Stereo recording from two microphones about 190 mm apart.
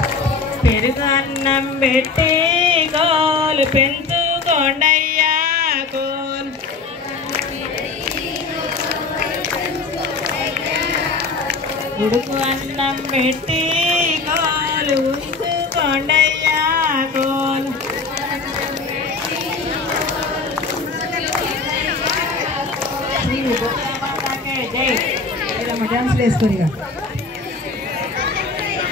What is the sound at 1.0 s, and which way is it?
Speech, 20° left (ahead or behind).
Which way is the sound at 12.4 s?
30° right (ahead or behind).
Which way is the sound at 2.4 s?
30° right (ahead or behind).